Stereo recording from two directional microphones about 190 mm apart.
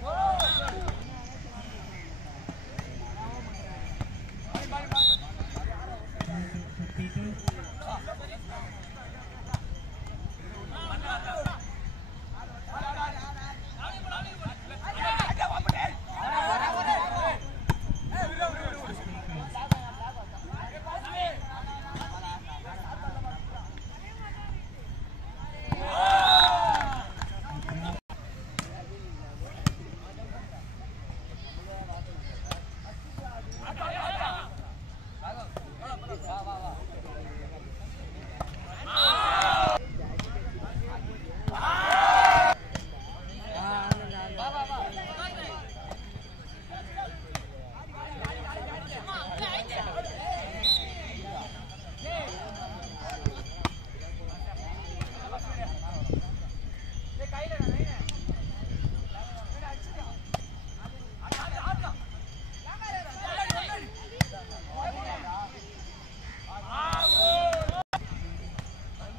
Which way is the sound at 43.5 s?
45° right (ahead or behind).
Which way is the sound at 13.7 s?
5° left (ahead or behind).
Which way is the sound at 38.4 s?
5° right (ahead or behind).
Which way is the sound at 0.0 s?
5° right (ahead or behind).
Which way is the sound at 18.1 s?
15° right (ahead or behind).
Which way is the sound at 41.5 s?
5° right (ahead or behind).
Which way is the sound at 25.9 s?
Centre (ahead or behind).